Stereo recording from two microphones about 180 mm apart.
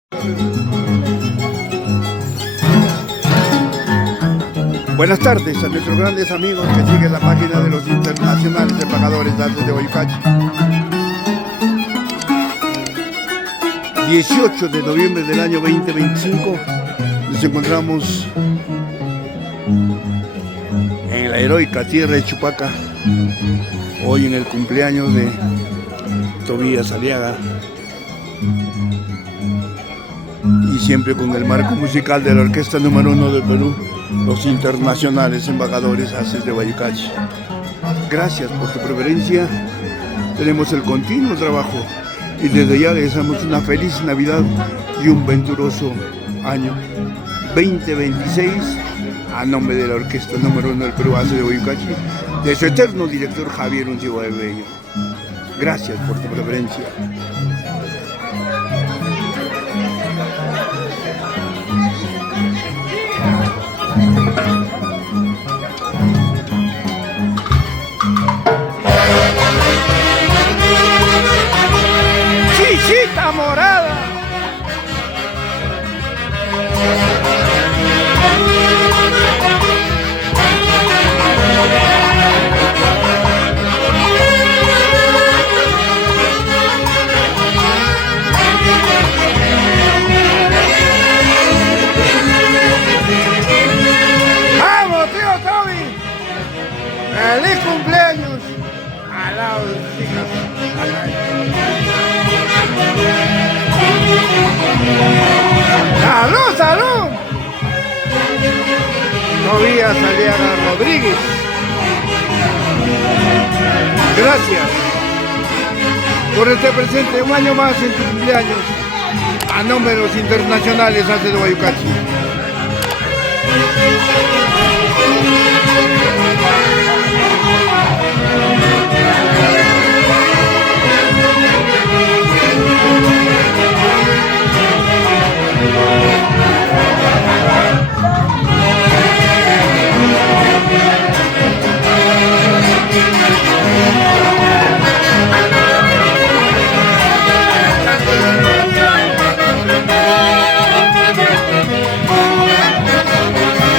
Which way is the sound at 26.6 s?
30° right (ahead or behind).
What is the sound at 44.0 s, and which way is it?
Speech, 20° right (ahead or behind).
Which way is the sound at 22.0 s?
25° right (ahead or behind).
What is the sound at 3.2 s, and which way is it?
Music, 25° left (ahead or behind).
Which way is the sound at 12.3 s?
10° left (ahead or behind).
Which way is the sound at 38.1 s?
20° right (ahead or behind).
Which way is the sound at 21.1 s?
25° right (ahead or behind).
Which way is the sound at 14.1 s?
25° right (ahead or behind).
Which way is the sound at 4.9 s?
25° right (ahead or behind).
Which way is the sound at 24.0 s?
30° right (ahead or behind).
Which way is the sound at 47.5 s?
20° right (ahead or behind).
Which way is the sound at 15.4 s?
15° right (ahead or behind).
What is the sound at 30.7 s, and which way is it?
Speech, 25° right (ahead or behind).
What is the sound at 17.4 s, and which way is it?
Speech, 25° right (ahead or behind).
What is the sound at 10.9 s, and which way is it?
Music, 5° right (ahead or behind).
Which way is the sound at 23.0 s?
55° right (ahead or behind).